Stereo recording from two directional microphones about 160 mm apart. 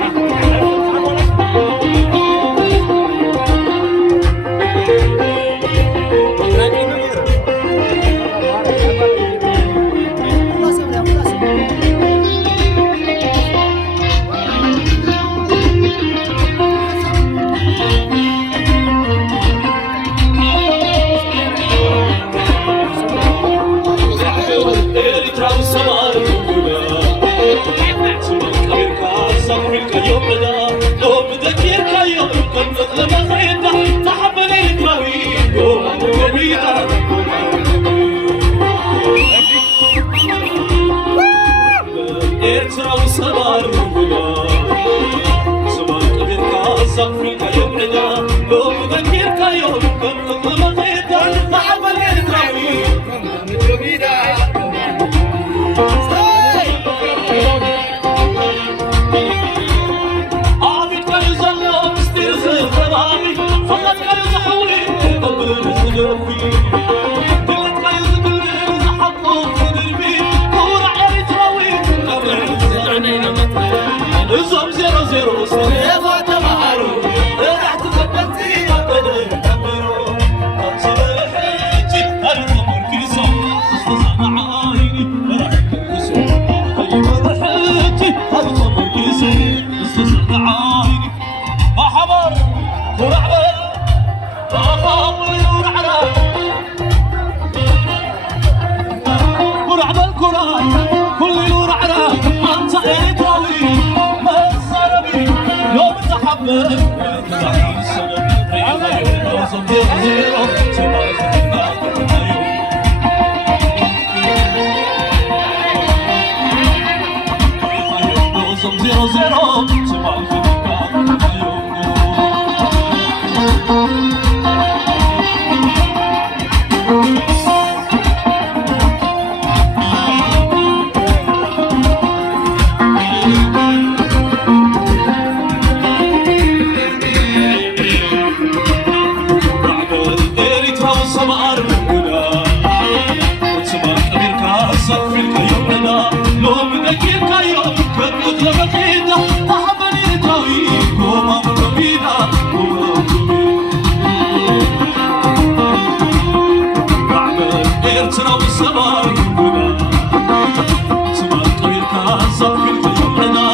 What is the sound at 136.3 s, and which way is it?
Music, 90° right.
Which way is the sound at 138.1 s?
50° right (ahead or behind).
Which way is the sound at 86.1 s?
45° right (ahead or behind).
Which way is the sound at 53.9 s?
75° right (ahead or behind).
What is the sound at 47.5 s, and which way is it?
Music, 45° right (ahead or behind).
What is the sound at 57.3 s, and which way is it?
Music, 40° right (ahead or behind).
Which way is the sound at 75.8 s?
90° right.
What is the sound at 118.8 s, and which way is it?
Music, 30° right (ahead or behind).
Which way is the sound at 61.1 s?
35° right (ahead or behind).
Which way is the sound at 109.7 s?
45° right (ahead or behind).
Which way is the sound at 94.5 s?
35° right (ahead or behind).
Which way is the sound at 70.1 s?
45° right (ahead or behind).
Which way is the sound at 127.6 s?
30° right (ahead or behind).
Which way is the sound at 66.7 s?
30° right (ahead or behind).